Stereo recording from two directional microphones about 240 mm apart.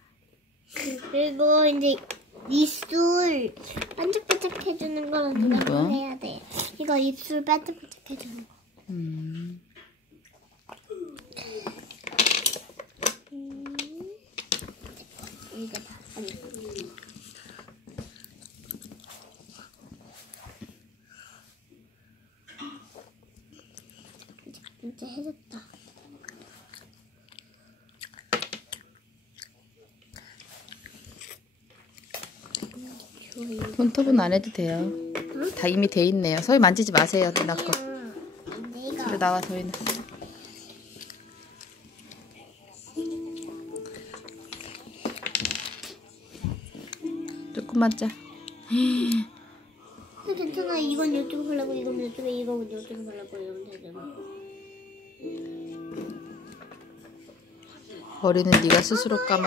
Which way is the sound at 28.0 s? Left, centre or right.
Left.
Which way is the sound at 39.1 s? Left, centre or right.
Centre.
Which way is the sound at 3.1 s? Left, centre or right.
Right.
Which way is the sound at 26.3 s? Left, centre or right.
Centre.